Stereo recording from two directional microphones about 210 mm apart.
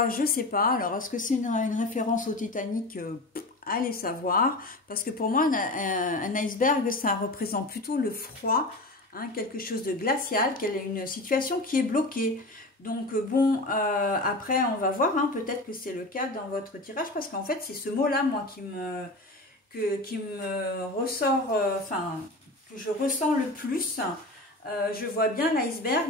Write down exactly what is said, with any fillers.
Je sais pas, alors est-ce que c'est une, une référence au Titanic? euh, Allez savoir, parce que pour moi un, un, un iceberg ça représente plutôt le froid, hein, quelque chose de glacial, une situation qui est bloquée. Donc bon, euh, après on va voir, hein, peut-être que c'est le cas dans votre tirage, parce qu'en fait c'est ce mot-là, moi, qui me, que, qui me ressort, euh, enfin, que je ressens le plus. Euh, je vois bien l'iceberg.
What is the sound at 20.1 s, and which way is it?
Speech, 45° left (ahead or behind).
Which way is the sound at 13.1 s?
40° left (ahead or behind).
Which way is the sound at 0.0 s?
45° left (ahead or behind).